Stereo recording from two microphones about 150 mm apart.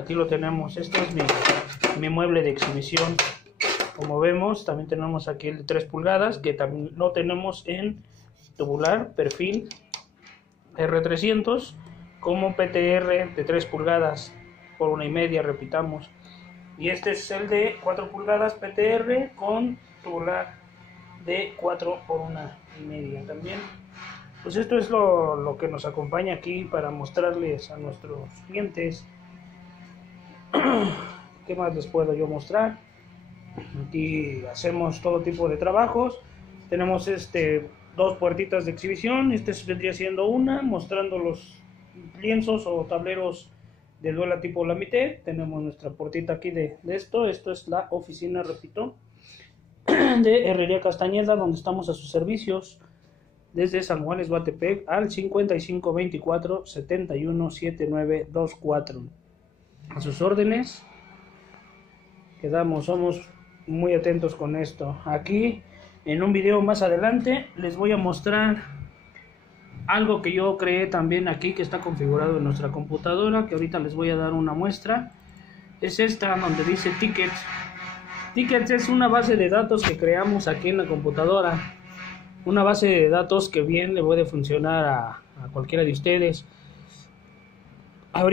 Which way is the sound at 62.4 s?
5° right (ahead or behind).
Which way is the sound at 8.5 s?
10° left (ahead or behind).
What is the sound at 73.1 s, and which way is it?
Speech, 15° left (ahead or behind).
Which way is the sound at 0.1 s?
10° left (ahead or behind).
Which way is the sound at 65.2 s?
5° right (ahead or behind).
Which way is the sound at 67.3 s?
25° left (ahead or behind).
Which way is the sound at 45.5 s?
15° right (ahead or behind).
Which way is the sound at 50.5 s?
45° right (ahead or behind).